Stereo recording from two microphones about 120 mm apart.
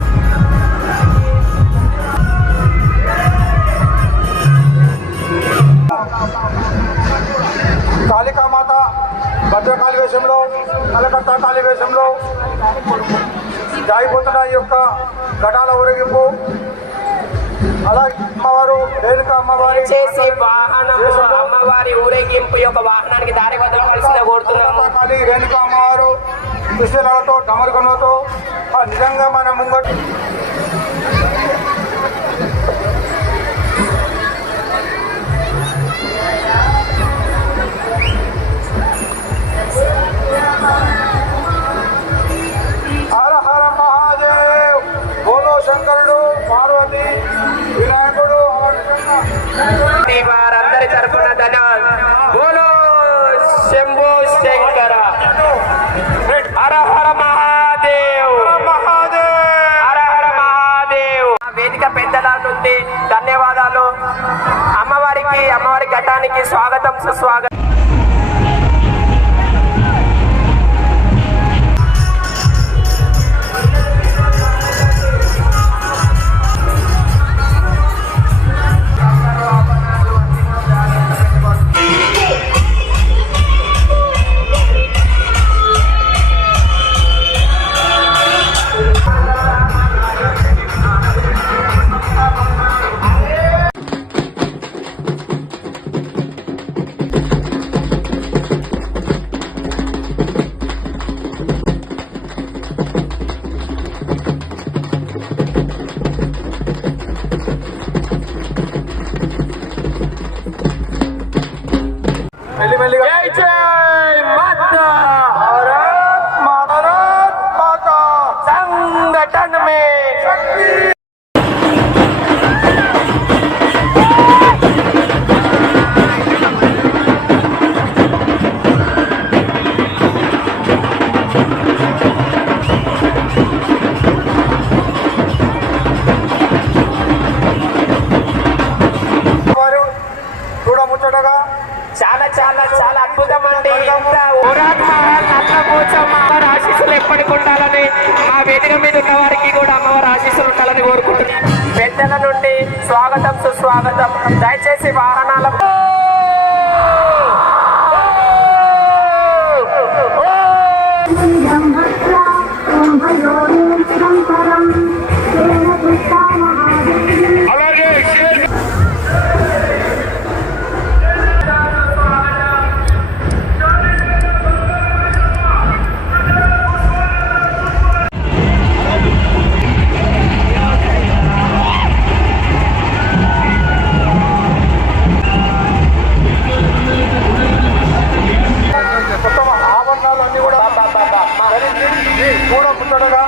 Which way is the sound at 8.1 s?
70° left (ahead or behind).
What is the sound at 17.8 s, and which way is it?
A man's voice, 60° left (ahead or behind).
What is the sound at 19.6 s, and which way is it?
A man's voice, 25° left (ahead or behind).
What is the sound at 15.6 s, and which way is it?
A man's voice, 60° left (ahead or behind).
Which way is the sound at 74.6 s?
15° left (ahead or behind).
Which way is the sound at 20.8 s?
55° left (ahead or behind).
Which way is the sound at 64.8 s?
25° right (ahead or behind).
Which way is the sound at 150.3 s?
65° left (ahead or behind).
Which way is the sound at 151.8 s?
20° right (ahead or behind).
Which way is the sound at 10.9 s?
50° left (ahead or behind).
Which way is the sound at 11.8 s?
45° left (ahead or behind).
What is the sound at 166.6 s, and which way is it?
Music, 80° left.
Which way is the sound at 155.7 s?
45° right (ahead or behind).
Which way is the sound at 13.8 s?
45° left (ahead or behind).